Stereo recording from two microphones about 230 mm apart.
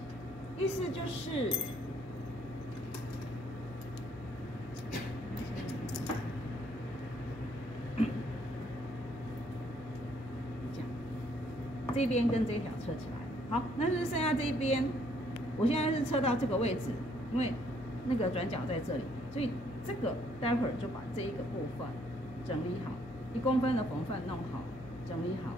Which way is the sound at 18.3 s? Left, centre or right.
Left.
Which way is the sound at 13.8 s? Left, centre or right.
Left.